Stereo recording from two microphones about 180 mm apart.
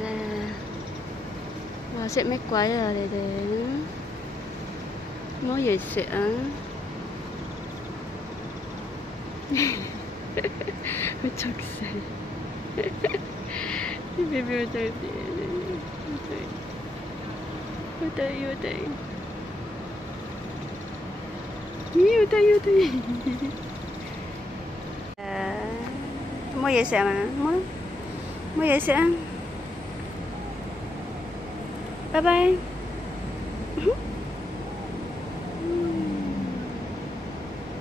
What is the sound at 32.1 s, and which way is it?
A woman's voice, 5° right (ahead or behind).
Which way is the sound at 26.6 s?
5° right (ahead or behind).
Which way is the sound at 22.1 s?
5° left (ahead or behind).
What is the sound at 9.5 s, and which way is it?
Speech, 15° left (ahead or behind).